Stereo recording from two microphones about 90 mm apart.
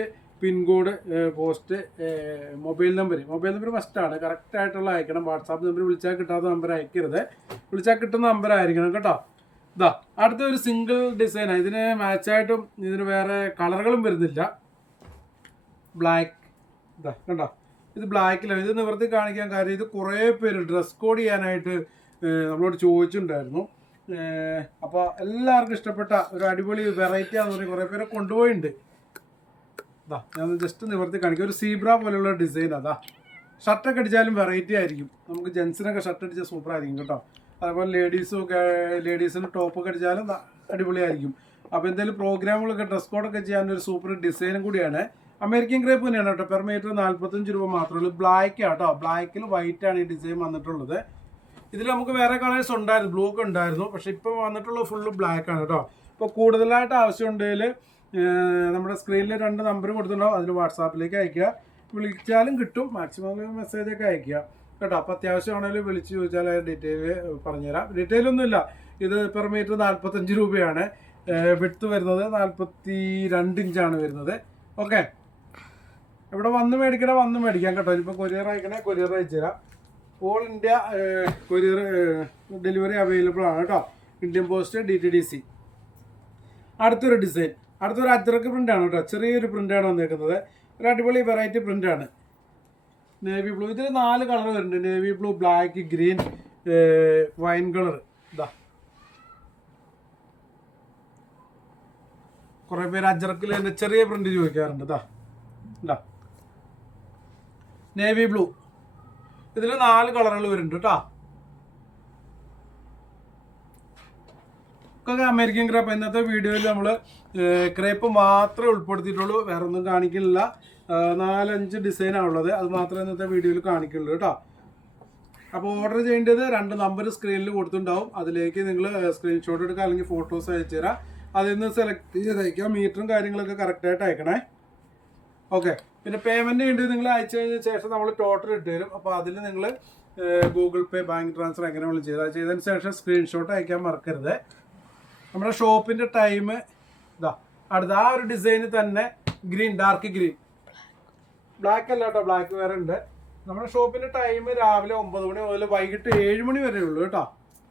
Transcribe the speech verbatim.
Pincode, post, mobile number mobile number മസ്റ്റാണ്, കറക്റ്റായിട്ടുള്ള അയക്കണം. വാട്സാപ്പ് നമ്പർ വിളിച്ചാൽ കിട്ടാത്ത നമ്പർ അയക്കരുത്, വിളിച്ചാൽ കിട്ടുന്ന നമ്പർ ആയിരിക്കണം കേട്ടോ. ഇതാ അടുത്ത ഒരു സിംഗിൾ ഡിസൈനാണ്. ഇതിന് മാച്ചായിട്ടും ഇതിന് വേറെ കളറുകളും വരുന്നില്ല. ബ്ലാക്ക്, ഇതാ കണ്ടോ, ഇത് ബ്ലാക്കിലാണ്. ഇത് നിവർത്തി കാണിക്കാൻ കാര്യം ഇത് കുറേ പേര് ഡ്രസ് കോഡ് ചെയ്യാനായിട്ട് നമ്മളോട് ചോദിച്ചിട്ടുണ്ടായിരുന്നു. അപ്പോൾ എല്ലാവർക്കും ഇഷ്ടപ്പെട്ട ഒരു അടിപൊളി വെറൈറ്റി ആണെന്ന് പറഞ്ഞ് കുറേ പേരെ കൊണ്ടുപോയിട്ടുണ്ട്. അതാ ഞാൻ ജസ്റ്റ് നിവർത്തി കാണിക്കാം. ഒരു സീബ്ര പോലെയുള്ള ഡിസൈൻ. അതാ ഷർട്ടൊക്കെ അടിച്ചാലും വെറൈറ്റി ആയിരിക്കും. നമുക്ക് ജെൻസിനൊക്കെ ഷർട്ട് അടിച്ചാൽ സൂപ്പറായിരിക്കും കേട്ടോ. അതുപോലെ ലേഡീസും ഒക്കെ ലേഡീസിന് ടോപ്പൊക്കെ അടിച്ചാലും അടിപൊളിയായിരിക്കും. അപ്പോൾ എന്തെങ്കിലും പ്രോഗ്രാമുകളൊക്കെ ഡ്രസ് കോഡൊക്കെ ചെയ്യാനൊരു സൂപ്പർ ഡിസൈനും കൂടിയാണ്. അമേരിക്കൻ ക്രേപ്പ് തന്നെയാണ് കേട്ടോ. പെർ മീറ്റർ നാൽപ്പത്തഞ്ച് രൂപ മാത്രമേ ഉള്ളൂ. ബ്ലാക്ക് കേട്ടോ, ബ്ലാക്കിൽ വൈറ്റ് ആണ് ഈ ഡിസൈൻ വന്നിട്ടുള്ളത്. ഇതിൽ നമുക്ക് വേറെ കളേഴ്സ് ഉണ്ടായിരുന്നു, ബ്ലൂ ഒക്കെ ഉണ്ടായിരുന്നു, പക്ഷെ ഇപ്പോൾ വന്നിട്ടുള്ളത് ഫുള്ള് ബ്ലാക്ക് ആണ് കേട്ടോ. ഇപ്പോൾ കൂടുതലായിട്ട് ആവശ്യമുണ്ടെങ്കിൽ നമ്മുടെ സ്ക്രീനിൽ രണ്ട് നമ്പർ കൊടുത്തിട്ടുണ്ടാവും, അതിൽ വാട്സാപ്പിലേക്ക് അയക്കുക. വിളിച്ചാലും കിട്ടും, മാക്സിമം മെസ്സേജൊക്കെ അയക്കുക കേട്ടോ. അപ്പോൾ അത്യാവശ്യമാണെങ്കിലും വിളിച്ച് ചോദിച്ചാൽ ഡീറ്റെയിൽ പറഞ്ഞുതരാം. ഡീറ്റെയിൽ ഒന്നുമില്ല. ഇത് പെർ മീറ്റർ നാൽപ്പത്തഞ്ച് രൂപയാണ്. വിഡ്ത്ത് വരുന്നത് നാൽപ്പത്തി രണ്ട് ഇഞ്ചാണ് വരുന്നത്. ഓക്കെ, ഇവിടെ വന്ന് മേടിക്കണേ വന്ന് മേടിക്കാം കേട്ടോ. ഇപ്പോൾ കൊറിയർ അയക്കണേ കൊറിയർ അയച്ചു തരാം. All India courier delivery available ആണ് കേട്ടോ. Indian post, D T D C. അടുത്തൊരു ഡിസൈൻ, അടുത്തൊരു അജ്രക്ക് പ്രിൻ്റാണ് കേട്ടോ. ചെറിയൊരു പ്രിൻ്റാണ് വന്നേക്കുന്നത്. ഒരു അടിപൊളി വെറൈറ്റി പ്രിൻ്റാണ്. നേവി ബ്ലൂ, ഇതിൽ നാല് കളർ വരുന്നുണ്ട്. Navy blue, black, green, wine colour. ഇതാ കുറേ പേര് അജ്രക്കിൽ തന്നെ ചെറിയ പ്രിൻ്റ് ചോദിക്കാറുണ്ട്. ഇതാ ഇതാ നേവി ബ്ലൂ, ഇതിൽ നാല് കളറുകൾ വരുന്നുണ്ട് കേട്ടോ. ഒക്കെ അമേരിക്കൻ ക്രേപ്പ്. ഇന്നത്തെ വീഡിയോയിൽ നമ്മൾ ക്രേപ്പ് മാത്രമേ ഉൾപ്പെടുത്തിയിട്ടുള്ളൂ, വേറെ ഒന്നും കാണിക്കുന്നില്ല. നാലഞ്ച് ഡിസൈനാണുള്ളത്, അത് മാത്രമേ ഇന്നത്തെ വീഡിയോയിൽ കാണിക്കുള്ളൂ കേട്ടോ. അപ്പോൾ ഓർഡർ ചെയ്യേണ്ടത് രണ്ട് നമ്പർ സ്ക്രീനിൽ കൊടുത്തിട്ടുണ്ടാവും. അതിലേക്ക് നിങ്ങൾ സ്ക്രീൻഷോട്ട് എടുക്കുക, അല്ലെങ്കിൽ ഫോട്ടോസ് അയച്ചു തരാം. അതിൽ നിന്ന് സെലക്ട് ചെയ്ത് അയക്കാം. മീറ്ററും കാര്യങ്ങളൊക്കെ കറക്റ്റായിട്ട് അയക്കണേ. ഓക്കെ, പിന്നെ പേയ്മെൻറ്റ് ചെയ്യേണ്ടത് നിങ്ങൾ അയച്ചു കഴിഞ്ഞ ശേഷം നമ്മൾ ടോട്ടൽ ഇട്ട് തരും. അപ്പോൾ അതിൽ നിങ്ങൾ ഗൂഗിൾ പേ, ബാങ്ക് ട്രാൻസ്ഫർ എങ്ങനെ വേണം ചെയ്ത് അത് ചെയ്തതിന് ശേഷം സ്ക്രീൻഷോട്ട് അയക്കാൻ മറക്കരുത്. നമ്മുടെ ഷോപ്പിൻ്റെ ടൈം ഇതാ അടുത്ത ആ ഒരു ഡിസൈന് തന്നെ ഗ്രീൻ, ഡാർക്ക് ഗ്രീൻ, ബ്ലാക്ക് അല്ല കേട്ടോ, ബ്ലാക്ക് വേറെ ഉണ്ട്. നമ്മുടെ ഷോപ്പിൻ്റെ ടൈം രാവിലെ ഒമ്പത് മണി മുതൽ വൈകിട്ട് ഏഴ് മണി വരെ ഉള്ളൂ കേട്ടോ.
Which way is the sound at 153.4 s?
35° right (ahead or behind).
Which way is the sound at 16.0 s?
15° left (ahead or behind).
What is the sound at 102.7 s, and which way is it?
Speech, 5° left (ahead or behind).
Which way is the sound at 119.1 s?
15° left (ahead or behind).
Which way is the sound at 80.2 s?
20° right (ahead or behind).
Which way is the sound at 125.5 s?
10° left (ahead or behind).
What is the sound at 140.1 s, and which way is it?
Speech, 15° right (ahead or behind).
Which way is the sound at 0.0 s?
5° left (ahead or behind).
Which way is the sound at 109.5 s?
5° left (ahead or behind).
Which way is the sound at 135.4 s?
5° left (ahead or behind).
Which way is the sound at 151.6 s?
5° right (ahead or behind).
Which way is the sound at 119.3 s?
5° left (ahead or behind).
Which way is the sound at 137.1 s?
15° right (ahead or behind).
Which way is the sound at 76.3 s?
20° left (ahead or behind).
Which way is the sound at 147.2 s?
15° left (ahead or behind).